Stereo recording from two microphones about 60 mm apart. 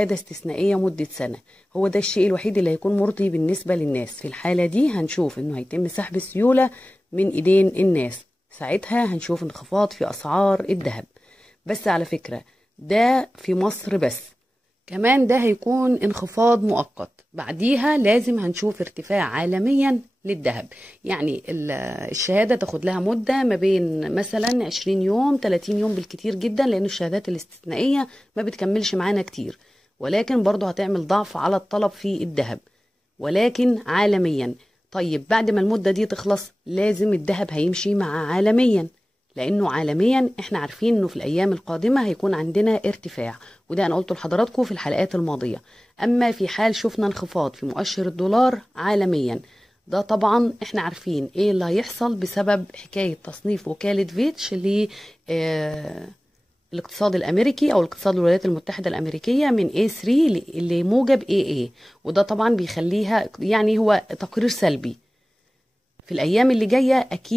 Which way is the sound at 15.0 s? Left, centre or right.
Right.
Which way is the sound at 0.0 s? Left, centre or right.
Centre.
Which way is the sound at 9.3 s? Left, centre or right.
Centre.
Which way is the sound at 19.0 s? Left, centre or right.
Centre.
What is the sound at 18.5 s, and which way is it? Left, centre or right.
Speech, right.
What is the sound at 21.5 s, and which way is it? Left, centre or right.
Speech, right.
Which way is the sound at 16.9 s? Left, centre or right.
Right.